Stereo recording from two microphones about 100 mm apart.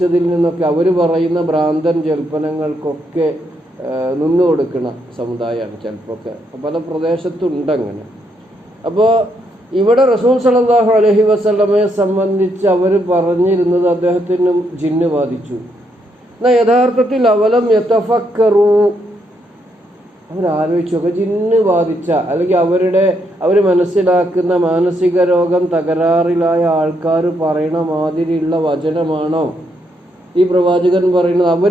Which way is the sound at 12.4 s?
20° right (ahead or behind).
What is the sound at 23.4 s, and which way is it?
A man's voice, 10° right (ahead or behind).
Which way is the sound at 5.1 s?
55° right (ahead or behind).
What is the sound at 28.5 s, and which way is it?
A man's voice, 55° right (ahead or behind).